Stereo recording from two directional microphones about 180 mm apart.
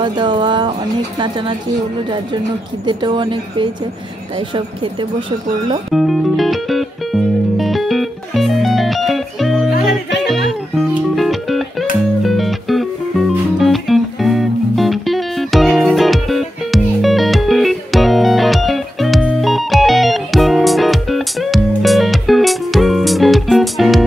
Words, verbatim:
খাওয়া দাওয়া অনেক নাচানাচি হলো, যার জন্য খিদেটাও অনেক পেয়েছে, তাই সব খেতে বসে পড়লো।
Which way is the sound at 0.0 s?
25° right (ahead or behind).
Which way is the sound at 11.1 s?
Centre (ahead or behind).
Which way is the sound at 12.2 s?
Centre (ahead or behind).